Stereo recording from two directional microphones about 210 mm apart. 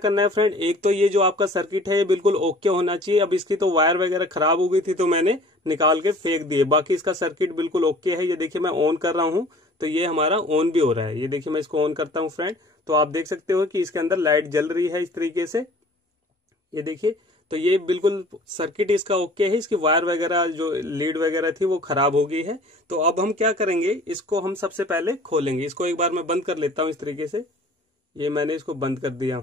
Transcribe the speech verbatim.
करना है फ्रेंड, एक तो ये जो आपका सर्किट है ये बिल्कुल ओके होना चाहिए। अब इसकी तो वायर वगैरह खराब हो गई थी तो मैंने निकाल के फेंक दिए, बाकी इसका सर्किट बिल्कुल ओके है। ये देखिए मैं ऑन कर रहा हूँ तो ये हमारा ऑन भी हो रहा है। ये देखिए मैं इसको ऑन करता हूँ फ्रेंड, तो आप देख सकते हो कि इसके अंदर लाइट जल रही है इस तरीके से। ये देखिए तो ये बिल्कुल सर्किट इसका ओके है। इसकी वायर वगैरह जो लीड वगैरह थी वो खराब हो गई है। तो अब हम क्या करेंगे, इसको हम सबसे पहले खोलेंगे। इसको एक बार मैं बंद कर लेता हूँ इस तरीके से। ये मैंने इसको बंद कर दिया।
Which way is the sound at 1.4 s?
20° right (ahead or behind).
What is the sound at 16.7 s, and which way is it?
Speech, 15° right (ahead or behind).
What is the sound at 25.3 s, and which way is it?
Speech, 25° right (ahead or behind).